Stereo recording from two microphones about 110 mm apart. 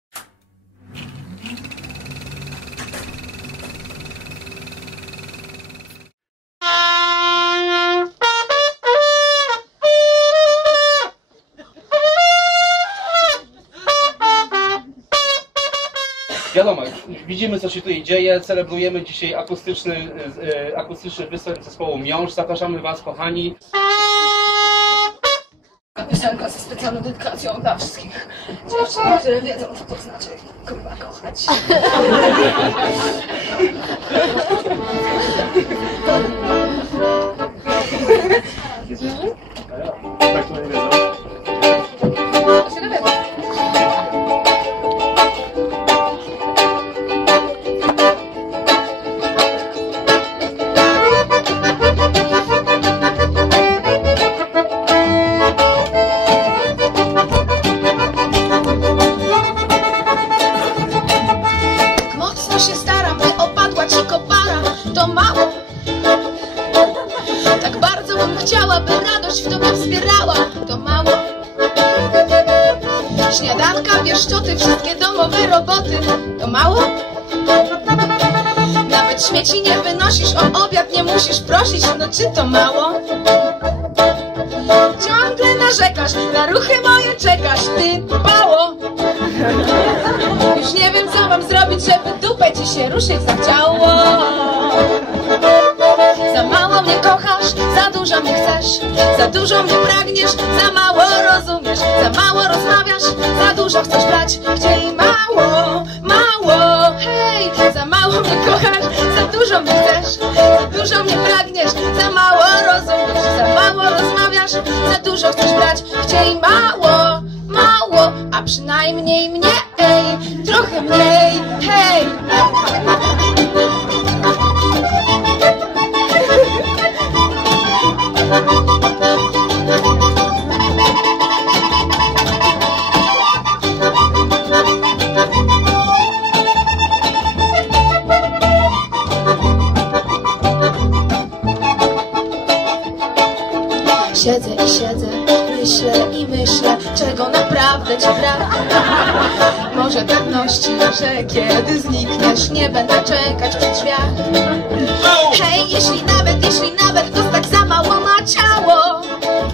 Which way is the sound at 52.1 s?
20° right (ahead or behind).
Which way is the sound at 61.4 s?
25° right (ahead or behind).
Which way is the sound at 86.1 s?
60° right (ahead or behind).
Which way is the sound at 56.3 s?
25° right (ahead or behind).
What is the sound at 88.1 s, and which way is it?
Music, 60° right (ahead or behind).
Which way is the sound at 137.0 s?
60° right (ahead or behind).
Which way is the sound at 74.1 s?
70° right (ahead or behind).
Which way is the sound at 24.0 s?
25° right (ahead or behind).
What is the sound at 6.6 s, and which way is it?
Shofar, 55° right (ahead or behind).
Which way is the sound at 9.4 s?
45° right (ahead or behind).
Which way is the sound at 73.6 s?
25° right (ahead or behind).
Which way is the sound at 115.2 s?
20° right (ahead or behind).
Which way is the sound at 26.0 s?
20° right (ahead or behind).